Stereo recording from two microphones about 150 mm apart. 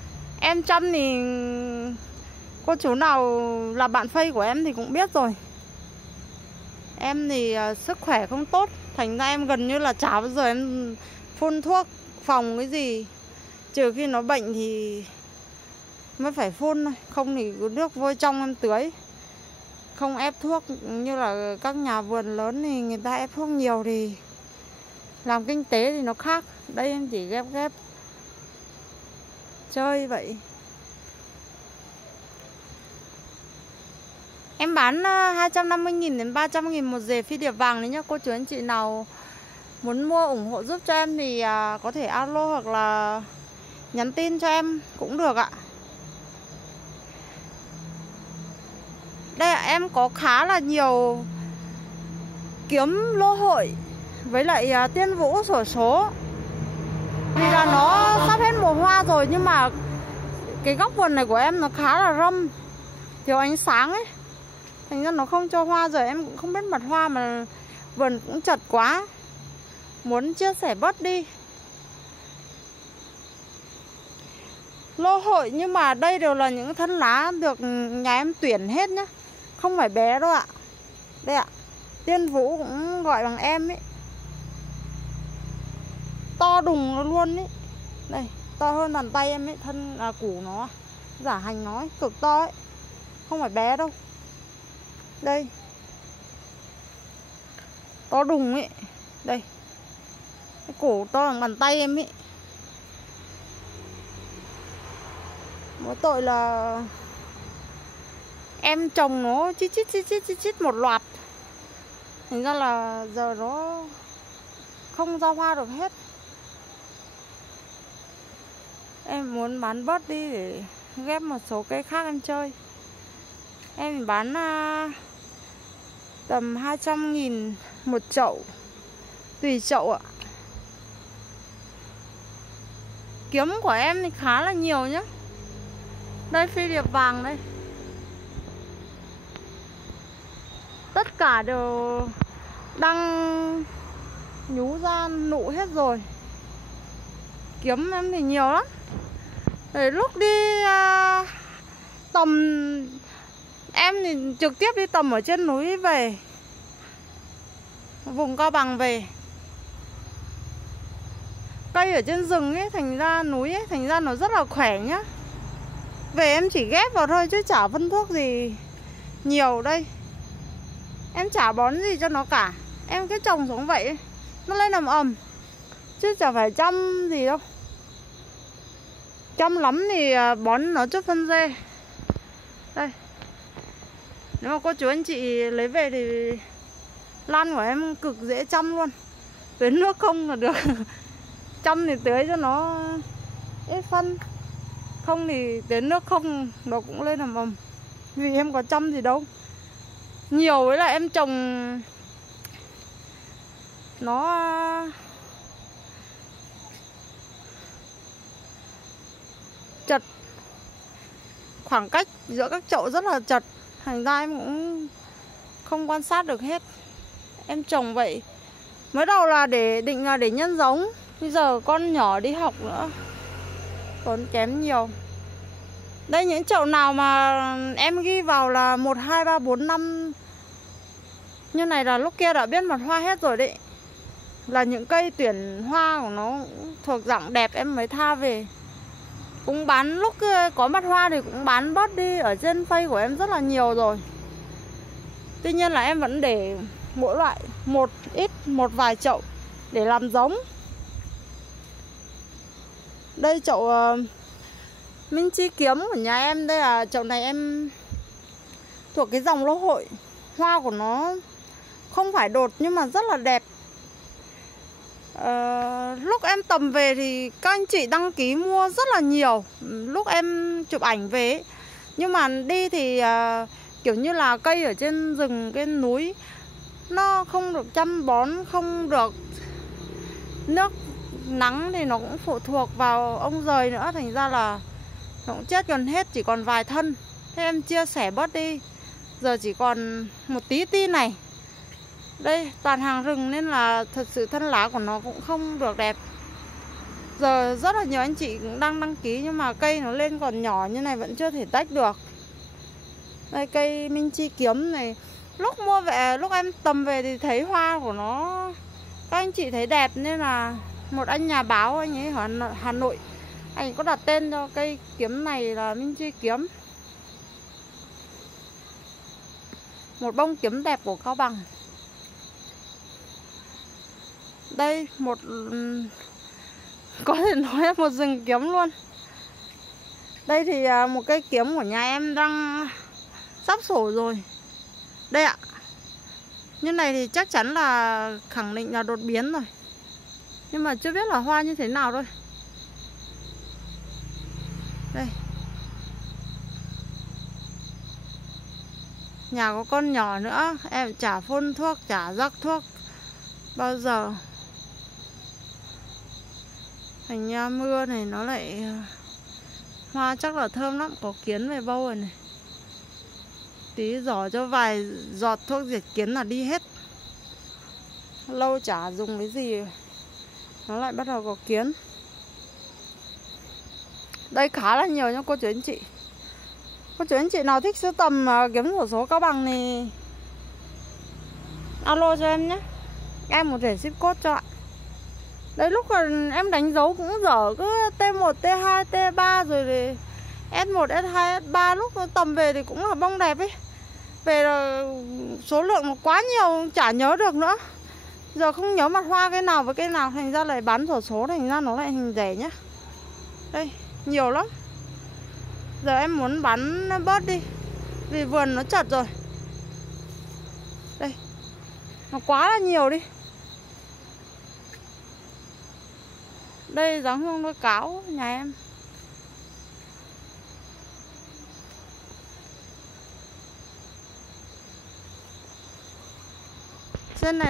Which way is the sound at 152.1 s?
20° right (ahead or behind).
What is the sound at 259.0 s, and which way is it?
A woman's voice, 20° left (ahead or behind).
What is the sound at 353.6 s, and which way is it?
Speech, centre (ahead or behind).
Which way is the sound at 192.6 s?
30° right (ahead or behind).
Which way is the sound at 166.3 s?
5° left (ahead or behind).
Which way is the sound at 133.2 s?
5° right (ahead or behind).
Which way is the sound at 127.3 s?
10° left (ahead or behind).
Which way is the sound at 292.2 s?
5° left (ahead or behind).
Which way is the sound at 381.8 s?
10° left (ahead or behind).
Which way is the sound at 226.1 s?
Centre (ahead or behind).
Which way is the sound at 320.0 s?
10° left (ahead or behind).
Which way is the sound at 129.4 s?
5° left (ahead or behind).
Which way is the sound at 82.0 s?
15° left (ahead or behind).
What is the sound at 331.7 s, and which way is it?
Speech, 5° left (ahead or behind).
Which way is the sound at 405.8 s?
5° right (ahead or behind).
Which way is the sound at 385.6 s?
5° left (ahead or behind).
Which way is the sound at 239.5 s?
5° left (ahead or behind).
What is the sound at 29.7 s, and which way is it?
Speech, 10° left (ahead or behind).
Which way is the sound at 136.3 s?
5° right (ahead or behind).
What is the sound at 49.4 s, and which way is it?
Speech, centre (ahead or behind).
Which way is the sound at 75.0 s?
Centre (ahead or behind).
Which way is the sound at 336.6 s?
Centre (ahead or behind).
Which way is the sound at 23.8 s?
Centre (ahead or behind).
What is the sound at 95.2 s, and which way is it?
Speech, 20° left (ahead or behind).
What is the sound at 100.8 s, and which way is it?
Speech, 10° left (ahead or behind).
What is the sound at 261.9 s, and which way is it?
A woman's voice, 15° left (ahead or behind).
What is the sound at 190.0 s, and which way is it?
Speech, 5° right (ahead or behind).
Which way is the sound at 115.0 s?
20° right (ahead or behind).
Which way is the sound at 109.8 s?
5° right (ahead or behind).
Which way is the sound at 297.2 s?
Centre (ahead or behind).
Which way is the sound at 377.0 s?
10° left (ahead or behind).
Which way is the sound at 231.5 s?
10° left (ahead or behind).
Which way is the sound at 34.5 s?
5° left (ahead or behind).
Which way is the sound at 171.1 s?
10° left (ahead or behind).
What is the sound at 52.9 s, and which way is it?
Speech, 15° left (ahead or behind).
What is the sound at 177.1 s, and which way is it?
Speech, 10° left (ahead or behind).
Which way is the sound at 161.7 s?
5° right (ahead or behind).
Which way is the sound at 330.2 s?
10° left (ahead or behind).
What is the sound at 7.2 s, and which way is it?
Speech, 5° left (ahead or behind).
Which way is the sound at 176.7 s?
25° left (ahead or behind).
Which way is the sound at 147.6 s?
10° right (ahead or behind).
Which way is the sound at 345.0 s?
Centre (ahead or behind).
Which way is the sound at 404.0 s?
5° right (ahead or behind).